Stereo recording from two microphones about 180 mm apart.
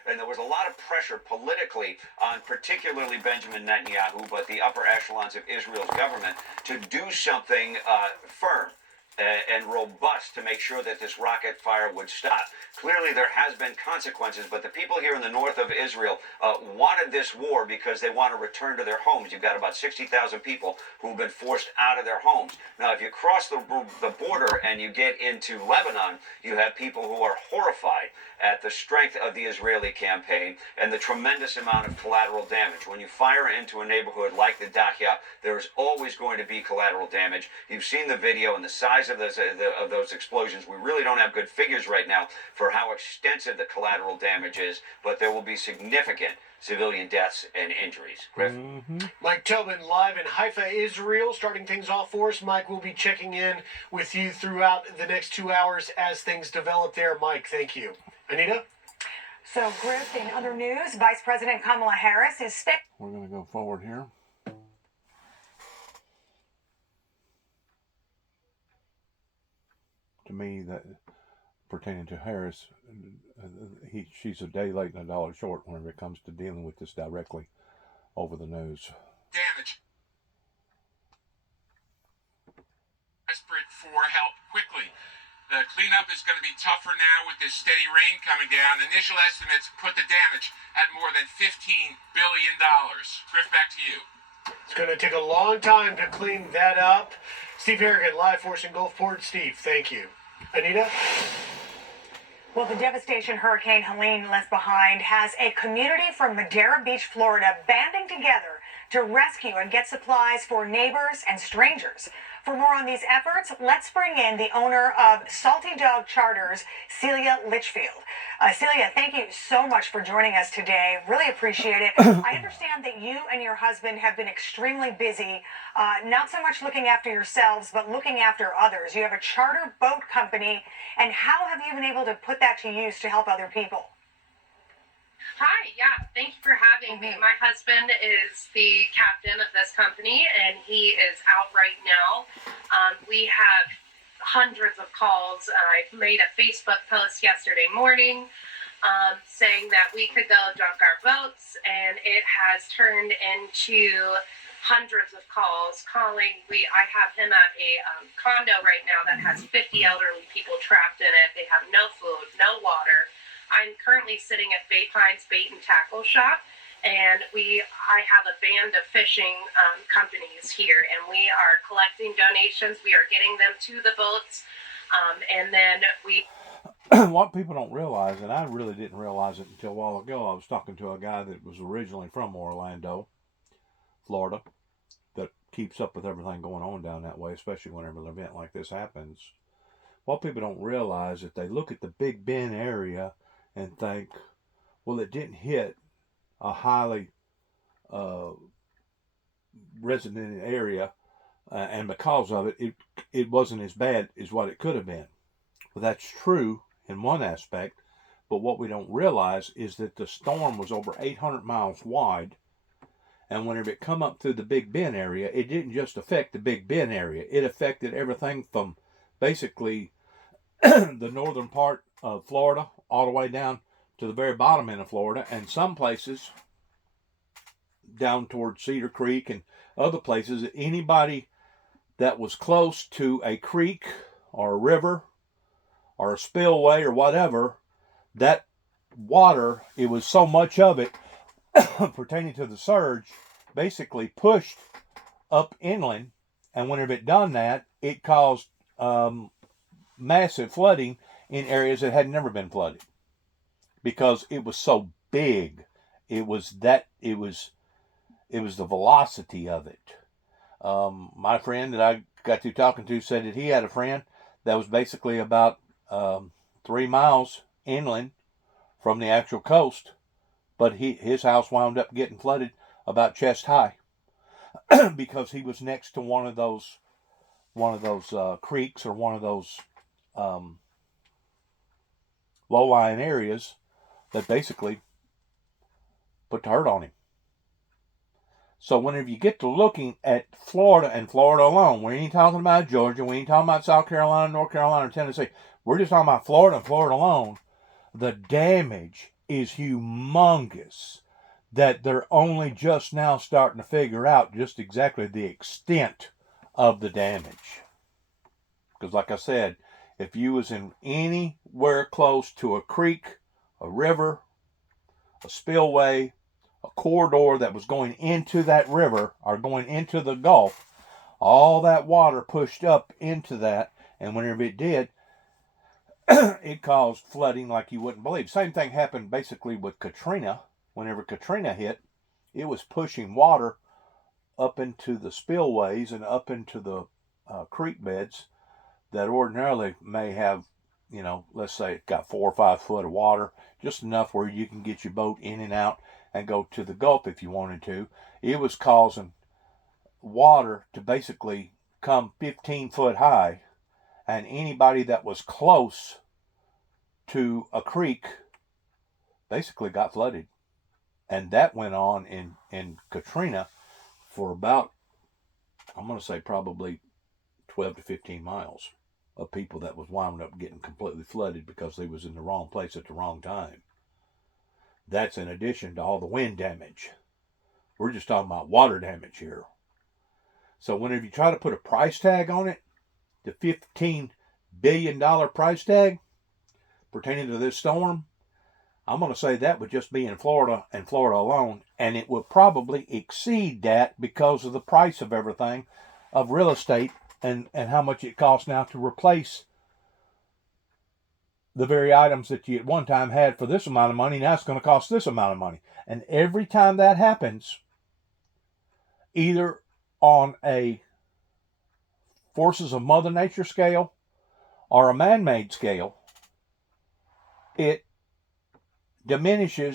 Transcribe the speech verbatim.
And there was a lot of pressure politically on particularly Benjamin Netanyahu, but the upper echelons of Israel's government to do something uh, firm and robust to make sure that this rocket fire would stop. Clearly, there has been consequences, but the people here in the north of Israel uh, wanted this war because they want to return to their homes. You've got about sixty thousand people who have been forced out of their homes. Now, if you cross the, the border and you get into Lebanon, you have people who are horrified at the strength of the Israeli campaign and the tremendous amount of collateral damage. When you fire into a neighborhood like the Dahya, there is always going to be collateral damage. You've seen the video and the size of those, uh, the, of those explosions. We really don't have good figures right now for how extensive the collateral damage is, but there will be significant civilian deaths and injuries. Griff? Mm-hmm. Mike Tobin live in Haifa, Israel, starting things off for us. Mike, we'll be checking in with you throughout the next two hours as things develop there. Mike, thank you. Anita? So, Griff, in other news, Vice President Kamala Harris is... Sta- We're going to go forward here. To me, that pertaining to Harris, uh, he, she's a day late and a dollar short whenever it comes to dealing with this directly over the nose. Damage. Desperate for help quickly. The cleanup is going to be tougher now with this steady rain coming down. Initial estimates put the damage at more than fifteen billion dollars. Griff, back to you. It's going to take a long time to clean that up. Steve Harrigan, live for us in Gulfport. Steve, thank you. Anita? Well, the devastation Hurricane Helene left behind has a community from Madera Beach, Florida, banding together to rescue and get supplies for neighbors and strangers. For more on these efforts, let's bring in the owner of Salty Dog Charters, Celia Litchfield. Uh, Celia, thank you so much for joining us today. Really appreciate it. I understand that you and your husband have been extremely busy, uh, not so much looking after yourselves, but looking after others. You have a charter boat company, and how have you been able to put that to use to help other people? Hi, yeah, thank you for having me. My husband is the captain of this company, and he is out right now. Um, we have hundreds of calls. I made a Facebook post yesterday morning um, saying that we could go dock our boats, and it has turned into hundreds of calls calling. We I have him at a um, condo right now that has fifty elderly people trapped in it. They have no food, no water. I'm currently sitting at Bay Pines Bait and Tackle Shop, and we I have a band of fishing um, companies here, and we are collecting donations. We are getting them to the boats, um, and then we... What people don't realize, and I really didn't realize it until a while ago, I was talking to a guy that was originally from Orlando, Florida, that keeps up with everything going on down that way, especially whenever an event like this happens. What people don't realize is they look at the Big Bend area and think, well, it didn't hit a highly uh, resident area, uh, and because of it, it, it wasn't as bad as what it could have been. Well, that's true in one aspect, but what we don't realize is that the storm was over eight hundred miles wide, and whenever it come up through the Big Bend area, it didn't just affect the Big Bend area. It affected everything from basically the northern part of Florida all the way down to the very bottom end of Florida, and some places down towards Cedar Creek and other places, anybody that was close to a creek or a river or a spillway or whatever, that water, it was so much of it pertaining to the surge, basically pushed up inland, and whenever it done that, it caused um, massive flooding in areas that had never been flooded, because it was so big. It was that it was it was the velocity of it. Um, my friend that I got to talking to said that he had a friend that was basically about um, three miles inland from the actual coast, but he his house wound up getting flooded about chest high because he was next to one of those one of those uh, creeks or one of those um, low-lying areas that basically put the hurt on him. So whenever you get to looking at Florida and Florida alone, we ain't talking about Georgia, we ain't talking about South Carolina, North Carolina, or Tennessee. We're just talking about Florida and Florida alone. The damage is humongous that they're only just now starting to figure out just exactly the extent of the damage. Because like I said, if you was in anywhere close to a creek, a river, a spillway, a corridor that was going into that river or going into the Gulf, all that water pushed up into that, and whenever it did, it caused flooding like you wouldn't believe. Same thing happened basically with Katrina. Whenever Katrina hit, it was pushing water up into the spillways and up into the uh, creek beds that ordinarily may have, you know, let's say it got four or five foot of water, just enough where you can get your boat in and out and go to the Gulf if you wanted to. It was causing water to basically come fifteen foot high, and anybody that was close to a creek basically got flooded. And that went on in, in Katrina for about, I'm going to say probably twelve to fifteen miles of people that was wound up getting completely flooded because they was in the wrong place at the wrong time. That's in addition to all the wind damage. We're just talking about water damage here. So whenever you try to put a price tag on it, the fifteen billion dollars price tag pertaining to this storm, I'm going to say that would just be in Florida and Florida alone, and it would probably exceed that because of the price of everything, of real estate, and, and how much it costs now to replace the very items that you at one time had for this amount of money. Now it's going to cost this amount of money. And every time that happens, either on a forces of Mother Nature scale or a man-made scale, it diminishes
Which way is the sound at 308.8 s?
30° left (ahead or behind).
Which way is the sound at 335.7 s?
30° left (ahead or behind).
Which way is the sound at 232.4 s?
40° left (ahead or behind).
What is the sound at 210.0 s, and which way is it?
Speech, 35° left (ahead or behind).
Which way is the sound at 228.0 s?
40° left (ahead or behind).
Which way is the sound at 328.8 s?
30° left (ahead or behind).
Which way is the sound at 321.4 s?
30° left (ahead or behind).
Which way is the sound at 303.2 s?
30° left (ahead or behind).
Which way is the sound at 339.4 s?
40° left (ahead or behind).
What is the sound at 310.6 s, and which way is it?
Speech, 40° left (ahead or behind).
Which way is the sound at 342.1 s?
30° left (ahead or behind).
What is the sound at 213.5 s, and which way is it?
Speech, 40° left (ahead or behind).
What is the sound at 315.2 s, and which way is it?
Speech, 35° left (ahead or behind).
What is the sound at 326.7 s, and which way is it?
Speech, 30° left (ahead or behind).